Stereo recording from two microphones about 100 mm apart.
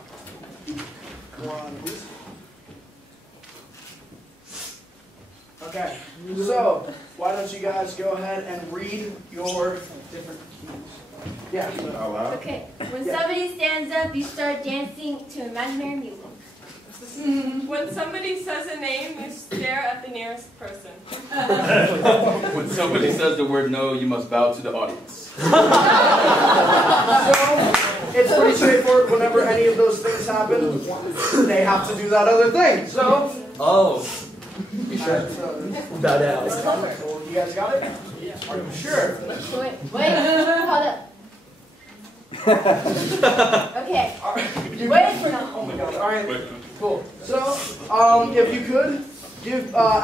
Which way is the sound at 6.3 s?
15° left (ahead or behind).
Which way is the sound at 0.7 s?
20° left (ahead or behind).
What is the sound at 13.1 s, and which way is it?
A woman's voice, centre (ahead or behind).